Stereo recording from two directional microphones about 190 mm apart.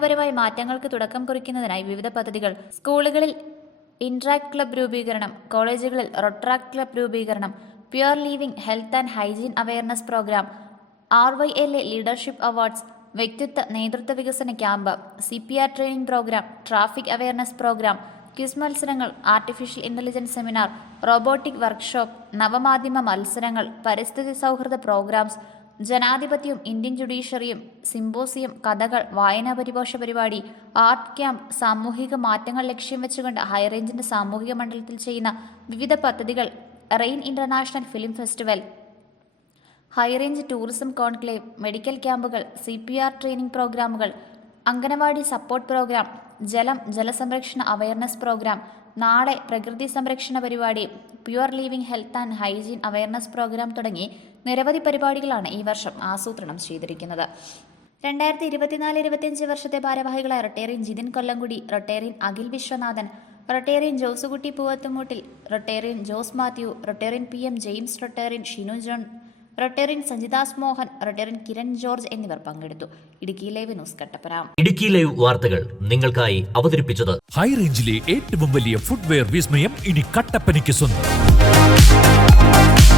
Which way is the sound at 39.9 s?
25° left (ahead or behind).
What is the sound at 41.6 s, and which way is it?
A woman's voice, 25° left (ahead or behind).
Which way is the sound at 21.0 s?
25° left (ahead or behind).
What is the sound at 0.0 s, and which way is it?
A woman's voice, 30° left (ahead or behind).